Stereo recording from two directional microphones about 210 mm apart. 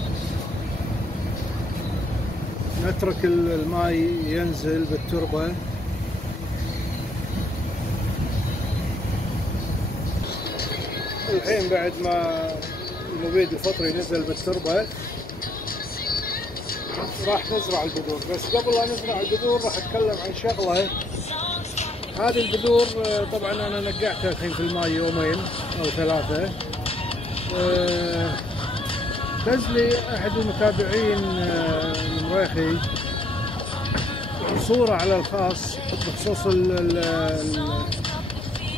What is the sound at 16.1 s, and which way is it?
Music, 45° left (ahead or behind).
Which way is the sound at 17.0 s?
45° left (ahead or behind).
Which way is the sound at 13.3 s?
45° left (ahead or behind).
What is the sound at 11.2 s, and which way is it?
Speech, 50° left (ahead or behind).